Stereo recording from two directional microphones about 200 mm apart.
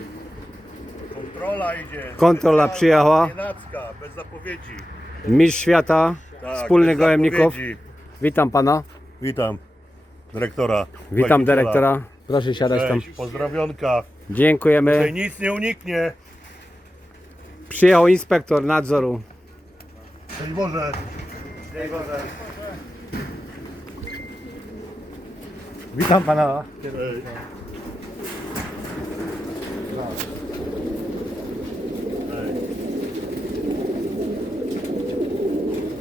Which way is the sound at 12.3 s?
25° left (ahead or behind).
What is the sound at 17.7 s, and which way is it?
A man's voice, 10° left (ahead or behind).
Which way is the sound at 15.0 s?
5° right (ahead or behind).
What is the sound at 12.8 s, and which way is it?
A man's voice, 5° right (ahead or behind).